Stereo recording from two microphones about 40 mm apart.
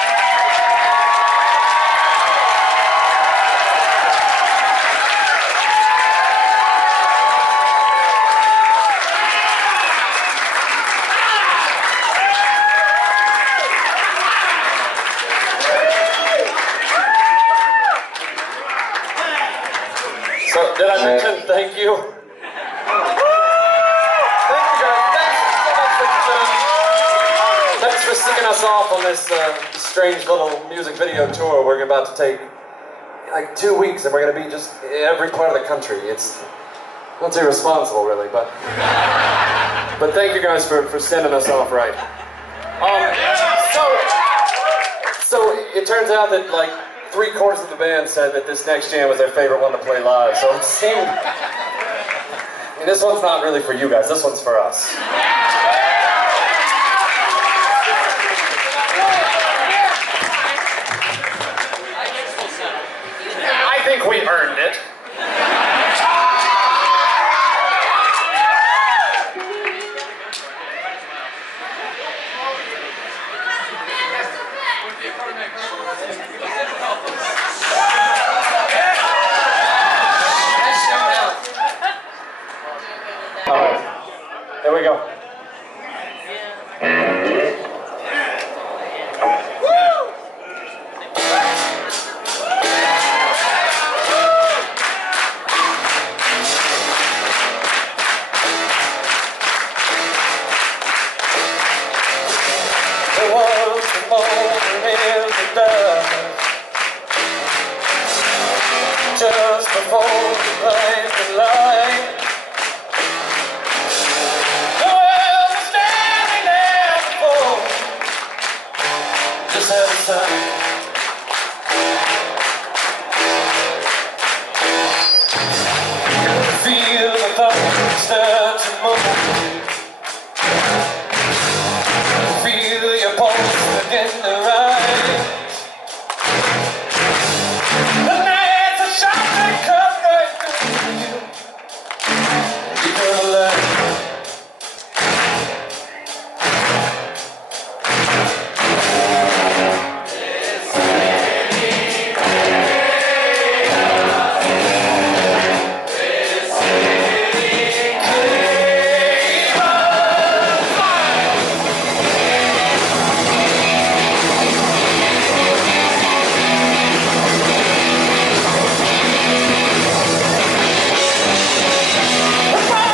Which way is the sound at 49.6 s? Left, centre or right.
Centre.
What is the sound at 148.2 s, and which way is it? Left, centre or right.
Music, centre.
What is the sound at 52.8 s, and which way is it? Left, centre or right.
A man's voice, right.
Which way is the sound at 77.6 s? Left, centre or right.
Centre.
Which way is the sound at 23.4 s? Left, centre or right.
Left.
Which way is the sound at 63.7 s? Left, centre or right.
Right.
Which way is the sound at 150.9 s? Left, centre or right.
Centre.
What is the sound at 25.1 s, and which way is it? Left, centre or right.
Run, centre.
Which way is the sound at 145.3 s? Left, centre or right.
Centre.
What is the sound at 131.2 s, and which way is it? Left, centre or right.
Music, centre.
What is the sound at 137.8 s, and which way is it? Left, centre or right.
Music, centre.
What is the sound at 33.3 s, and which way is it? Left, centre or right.
A man's voice, right.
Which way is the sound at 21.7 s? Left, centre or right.
Centre.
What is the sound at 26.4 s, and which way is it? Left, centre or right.
Applause, centre.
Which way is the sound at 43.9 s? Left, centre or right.
Centre.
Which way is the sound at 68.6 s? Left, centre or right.
Centre.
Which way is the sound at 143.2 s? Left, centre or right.
Centre.